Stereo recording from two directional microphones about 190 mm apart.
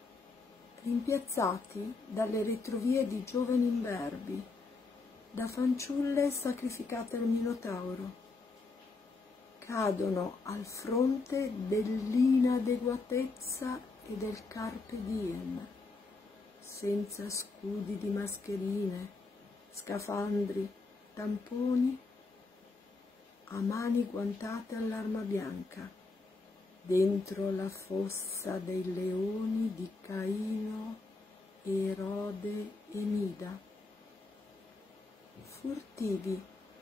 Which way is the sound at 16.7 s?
15° left (ahead or behind).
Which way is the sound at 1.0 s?
15° left (ahead or behind).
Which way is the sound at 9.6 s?
15° left (ahead or behind).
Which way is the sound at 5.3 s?
15° left (ahead or behind).